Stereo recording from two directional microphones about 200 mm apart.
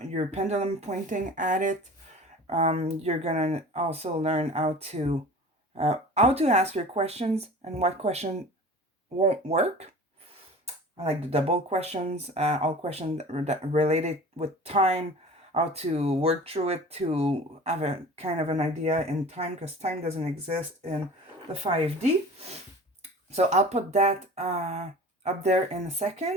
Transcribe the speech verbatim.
your pendulum pointing at it. Um, you're gonna also learn how to uh, how to ask your questions and what question won't work. I like the double questions, uh, all questions related with time, how to work through it to have a kind of an idea in time, because time doesn't exist in the five D. So I'll put that uh, up there in a second.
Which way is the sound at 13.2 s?
35° right (ahead or behind).